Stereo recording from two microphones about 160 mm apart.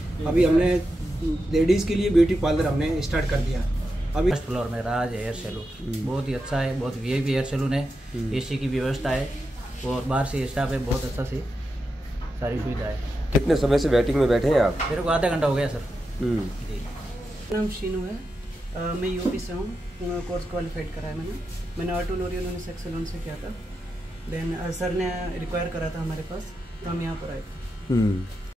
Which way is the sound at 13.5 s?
Centre (ahead or behind).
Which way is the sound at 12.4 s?
15° right (ahead or behind).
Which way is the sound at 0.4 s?
5° right (ahead or behind).